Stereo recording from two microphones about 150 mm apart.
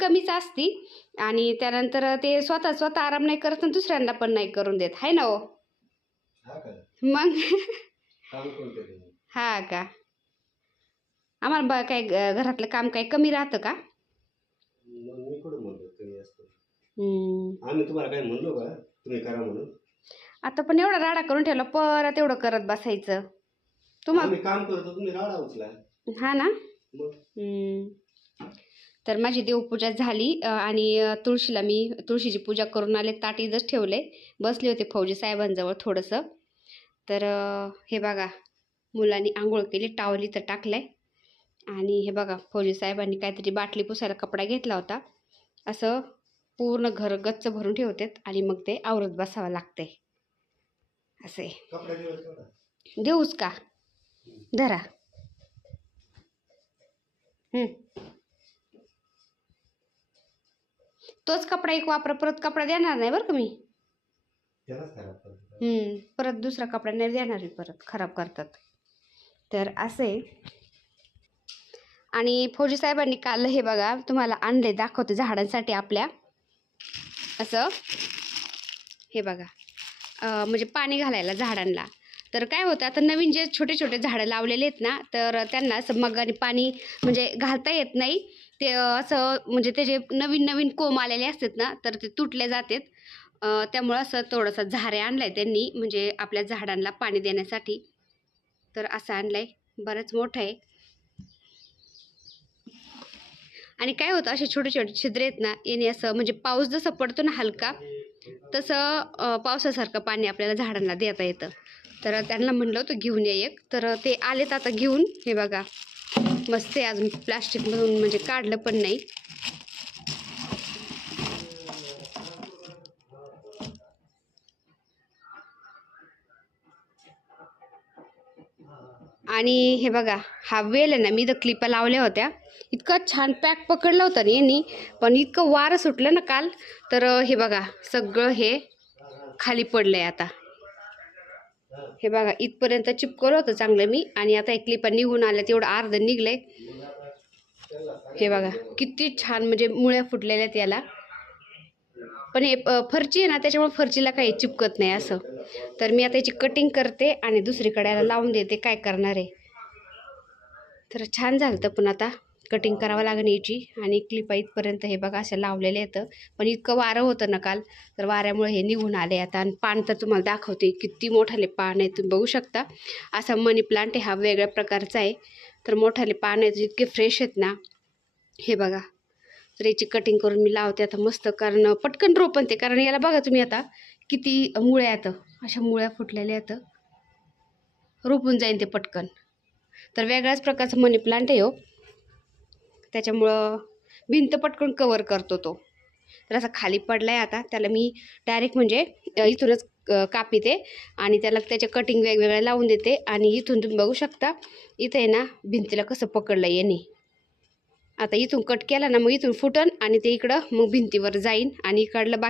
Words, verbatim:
कमीच असती आणि त्यानंतर ते स्वतः स्वतः आराम नाही करत आणि दुसऱ्यांना पण नाही करून देत आहे ना हो मग हा का आम्हाला बा काय घरातलं काम काय कमी राहतं का आम्ही तुम्हाला काय म्हणलो का तुम्ही करा म्हणून आता पण एवढा राडा करून ठेवला परत एवढं करत बसायचं तुम्हाला काम करतो तुम्ही राडा उचला हा ना तर माझी देवपूजा झाली आणि तुळशीला मी तुळशीची पूजा करून आले ताट इथंच ठेवले बसले होते फौजी साहेबांजवळ थोडंसं तर हे बघा मुलांनी आंघोळ केली टावली तर टाकलाय आणि हे बघा फौजी साहेबांनी काहीतरी बाटली पुसायला कपडा घेतला होता असं पूर्ण घर गच्च भरून ठेवतात आणि मग ते आवरत बसावं लागते असे देऊस का धरा तोच कपडा एक वापरा परत कपडा देणार नाही बरं का मी हम्म परत दुसरा कपडा नाही देणार मी परत खराब करतात तर असे आणि फौजी साहेबांनी काल हे बघा तुम्हाला आणले दाखवते झाडांसाठी आपल्या असं हे बघा म्हणजे पाणी घालायला झाडांना तर काय होतं आता नवीन जे छोटे छोटे झाडं लावलेले आहेत ना तर त्यांना असं मगाने पाणी म्हणजे घालता येत नाही ते असं म्हणजे त्याचे नवीन नवीन कोंब आलेले असतात ना तर ते तुटले जातात त्यामुळं असं थोडंसं झारे आणलं आहे त्यांनी म्हणजे आपल्या झाडांना पाणी देण्यासाठी तर असं आणलं आहे बरंच मोठं आहे आणि काय होतं असे छोटे छोटे छिद्र आहेत ना याने असं म्हणजे पाऊस जसं पडतो ना हलका तसं पावसासारखं पाणी आपल्याला झाडांना देता येतं तर त्यांना म्हणलं होतं घेऊन या एक तर ते आलेत आता घेऊन हे बघा मस्त आहे अजून प्लास्टिकमधून म्हणजे काढलं पण नाही आणि हे बघा हा वेल आहे ना मी इथं क्लिपा लावल्या होत्या इतकं छान पॅक पकडलं होतं ना यांनी पण इतकं वारं सुटलं ना काल तर हे बघा सगळं हे खाली पडलं आहे आता हे बघा इथपर्यंत चिपकवलं होतं चांगलं मी आणि आता एक क्लिपा निघून आल्या तेवढं अर्ध निघलंय हे बघा किती छान म्हणजे मुळ्या फुटलेल्या आहेत याला पण हे फरची आहे ना त्याच्यामुळे फरचीला काही चिपकत नाही असं तर मी आता याची कटिंग करते आणि दुसरीकडे याला लावून देते काय करणार आहे तर छान झालं तर पण आता कटिंग करावं लागेल याची आणि क्लिपा इथपर्यंत हे बघा अशा लावलेले येतं पण इतकं वारं होतं ना काल तर वाऱ्यामुळे हे निघून आले आता आणि पान तर तुम्हाला दाखवते किती मोठाले पान आहे तुम्ही बघू शकता असा मनी प्लांट आहे हा वेगळ्या प्रकारचा आहे तर मोठाले पान आहेत इतके फ्रेश आहेत ना हे बघा तर याची कटिंग करून मी लावते आता मस्त कारण पटकन रोपण ते कारण याला बघा तुम्ही आता किती मुळ्या येतं अशा मुळ्या फुटलेल्या येतं रोपून जाईन ते पटकन तर वेगळ्याच प्रकारचं मनी प्लांट आहे हो त्याच्यामुळं भिंत पटकन कवर करतो तो तर असा खाली पडला आहे आता त्याला मी डायरेक्ट म्हणजे इथूनच कापीते आणि त्याला त्याच्या कटिंग वेगवेगळ्या लावून देते आणि इथून तुम्ही बघू शकता इथं आहे ना भिंतीला कसं पकडलं याने आता इथून कट केला ना मग इथून फुटन आणि ते इकडं मग भिंतीवर जाईन आणि इकडलं बाकी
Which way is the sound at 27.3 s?
Centre (ahead or behind).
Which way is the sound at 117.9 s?
Centre (ahead or behind).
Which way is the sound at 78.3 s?
20° right (ahead or behind).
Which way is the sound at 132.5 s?
25° right (ahead or behind).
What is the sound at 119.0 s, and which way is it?
Crumpling, 10° right (ahead or behind).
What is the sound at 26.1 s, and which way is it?
A woman's voice, 15° right (ahead or behind).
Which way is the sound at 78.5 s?
35° right (ahead or behind).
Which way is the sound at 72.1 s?
Centre (ahead or behind).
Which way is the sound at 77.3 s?
10° right (ahead or behind).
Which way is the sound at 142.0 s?
10° left (ahead or behind).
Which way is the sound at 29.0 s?
10° right (ahead or behind).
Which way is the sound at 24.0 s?
10° right (ahead or behind).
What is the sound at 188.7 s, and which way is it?
A woman's voice, 5° left (ahead or behind).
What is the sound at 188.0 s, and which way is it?
A woman's voice, 5° left (ahead or behind).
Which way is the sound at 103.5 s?
5° right (ahead or behind).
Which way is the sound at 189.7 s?
5° right (ahead or behind).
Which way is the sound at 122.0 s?
40° right (ahead or behind).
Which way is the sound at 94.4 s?
5° right (ahead or behind).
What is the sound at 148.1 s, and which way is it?
Speech, 5° left (ahead or behind).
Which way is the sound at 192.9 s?
5° right (ahead or behind).